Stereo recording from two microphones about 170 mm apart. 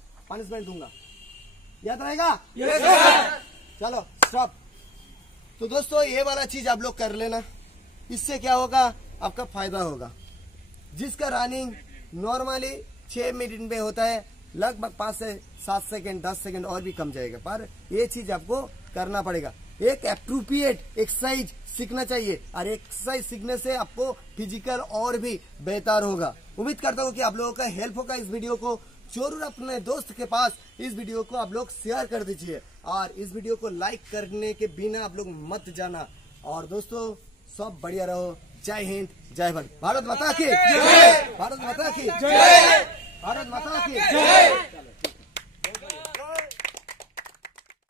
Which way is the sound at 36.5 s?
10° left (ahead or behind).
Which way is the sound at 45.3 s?
70° left (ahead or behind).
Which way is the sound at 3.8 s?
15° left (ahead or behind).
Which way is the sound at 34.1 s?
50° left (ahead or behind).